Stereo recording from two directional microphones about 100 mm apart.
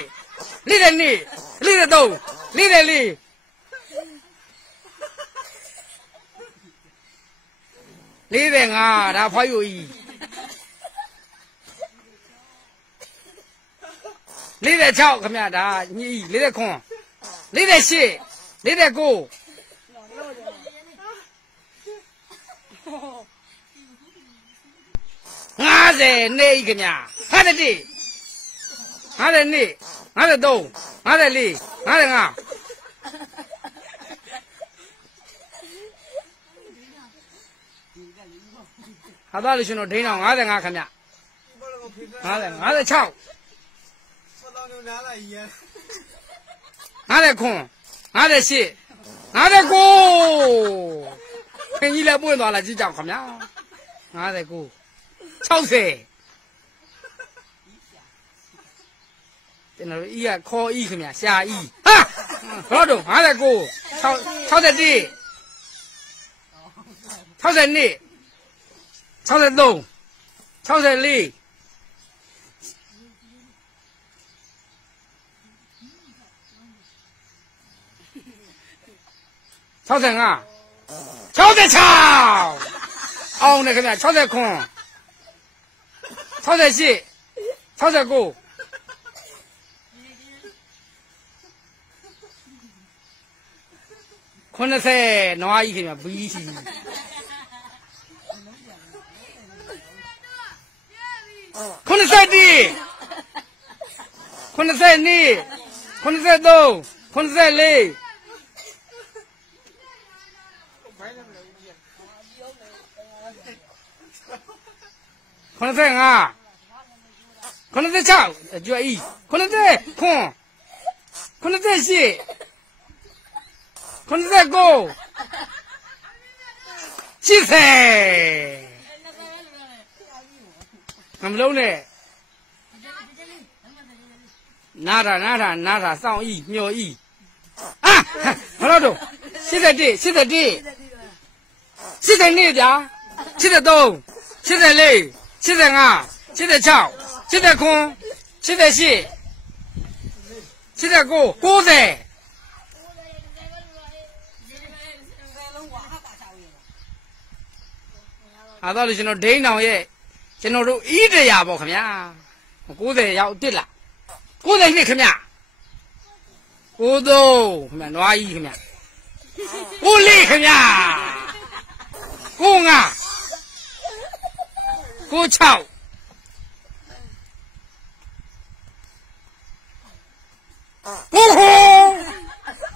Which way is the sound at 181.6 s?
25° right (ahead or behind).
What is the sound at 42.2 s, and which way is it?
A man's voice, centre (ahead or behind).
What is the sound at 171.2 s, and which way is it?
Snicker, centre (ahead or behind).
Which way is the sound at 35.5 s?
20° right (ahead or behind).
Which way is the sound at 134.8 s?
5° right (ahead or behind).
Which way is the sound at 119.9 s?
15° right (ahead or behind).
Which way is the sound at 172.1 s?
20° right (ahead or behind).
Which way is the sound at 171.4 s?
20° right (ahead or behind).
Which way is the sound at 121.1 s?
Centre (ahead or behind).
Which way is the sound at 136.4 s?
5° right (ahead or behind).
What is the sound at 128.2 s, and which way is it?
Speech, 15° right (ahead or behind).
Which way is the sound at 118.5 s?
5° right (ahead or behind).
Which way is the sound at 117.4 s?
Centre (ahead or behind).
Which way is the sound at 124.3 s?
10° right (ahead or behind).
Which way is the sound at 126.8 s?
Centre (ahead or behind).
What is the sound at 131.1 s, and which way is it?
Speech, 15° right (ahead or behind).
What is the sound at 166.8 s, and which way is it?
Speech, 5° right (ahead or behind).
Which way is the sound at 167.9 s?
5° right (ahead or behind).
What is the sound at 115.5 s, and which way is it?
Speech, 10° right (ahead or behind).